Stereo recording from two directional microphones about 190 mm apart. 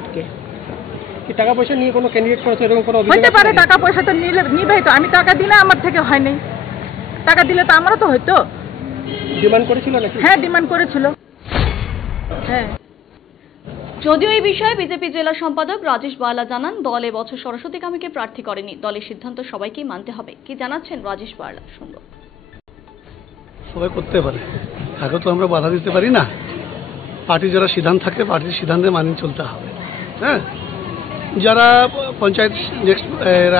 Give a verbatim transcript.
কি টাকা পয়সা নিয়ে কোনো ক্যান্ডিডেট করেছে এরকম কোনো অভিযোগ হতে পারে? টাকা পয়সা তো নিলে নিবেই তো, আমি টাকা দিলে আমার থেকে হয় নাই, টাকা দিলে তো আমারও তো হইতো। ডিমান্ড করেছিল নাকি? হ্যাঁ ডিমান্ড করেছিল। হ্যাঁ যদিও এই বিষয়ে বিজেপি জেলা সম্পাদক রাজেশ বালা জানান, দল এবছর সরস্বতী কামিকে প্রার্থী করেনি, দলের সিদ্ধান্ত সবাইকেই মানতে হবে। কি জানাচ্ছেন রাজেশ বালা, শুনবো। সবাই করতে পারে, আগে তো আমরা বাধা দিতে পারি না, পার্টি যারা সিদ্ধান্ত থাকে পার্টির সিদ্ধান্তে মানিয়ে চলতে হবে। হ্যাঁ যারা পঞ্চায়েত নেক্সট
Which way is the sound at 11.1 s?
Centre (ahead or behind).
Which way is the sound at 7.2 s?
5° left (ahead or behind).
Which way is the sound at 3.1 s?
5° left (ahead or behind).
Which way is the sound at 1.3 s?
40° right (ahead or behind).